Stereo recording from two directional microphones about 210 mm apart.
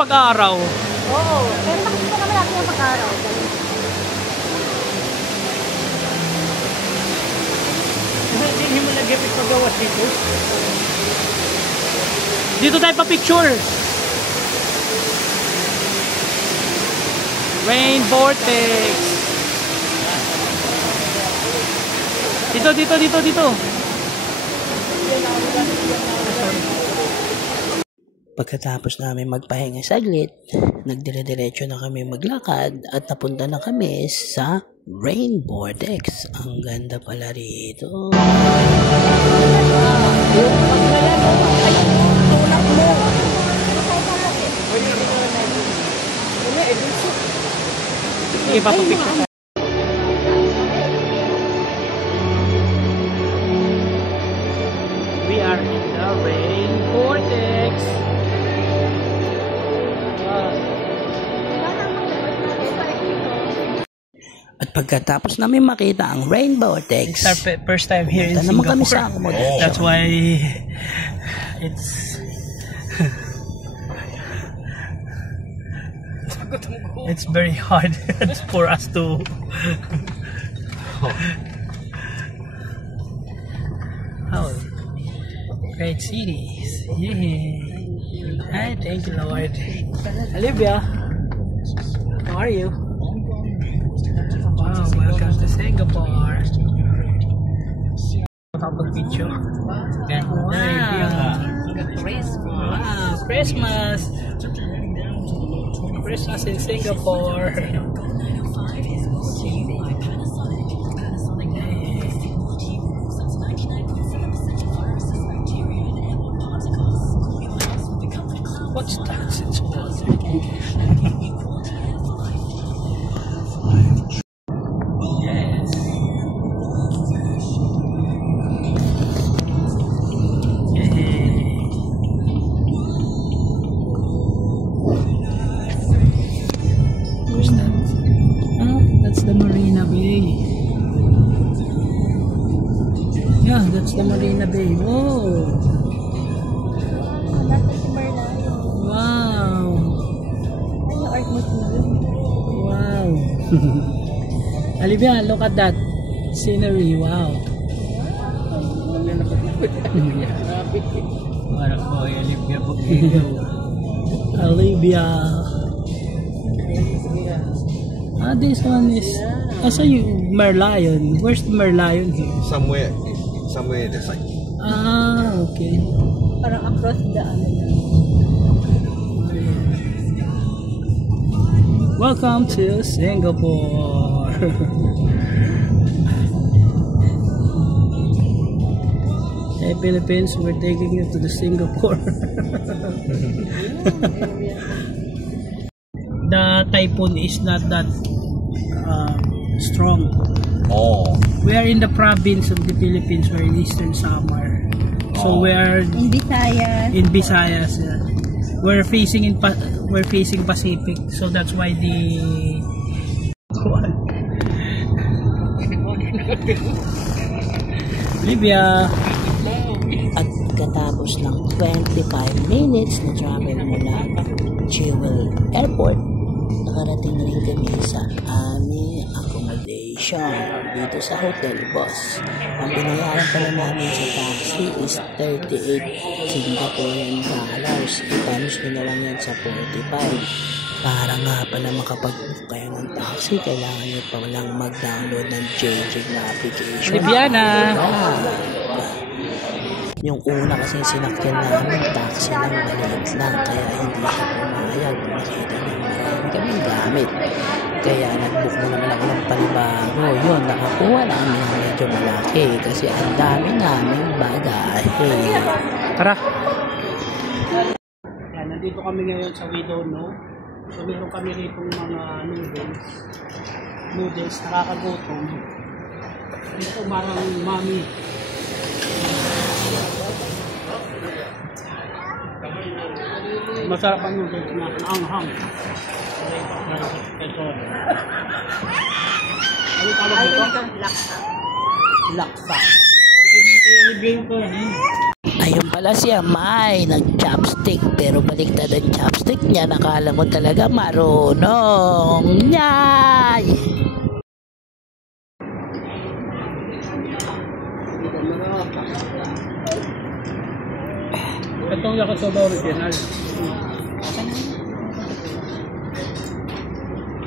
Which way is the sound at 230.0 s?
25° left (ahead or behind).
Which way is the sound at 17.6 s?
Centre (ahead or behind).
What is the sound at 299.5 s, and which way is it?
Speech, 50° left (ahead or behind).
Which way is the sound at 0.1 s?
5° right (ahead or behind).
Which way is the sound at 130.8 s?
Centre (ahead or behind).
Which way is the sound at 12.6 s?
5° right (ahead or behind).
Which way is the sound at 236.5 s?
Centre (ahead or behind).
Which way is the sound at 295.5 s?
50° left (ahead or behind).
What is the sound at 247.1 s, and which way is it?
Speech, 5° right (ahead or behind).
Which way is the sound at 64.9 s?
45° left (ahead or behind).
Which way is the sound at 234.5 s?
25° left (ahead or behind).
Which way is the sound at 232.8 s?
25° left (ahead or behind).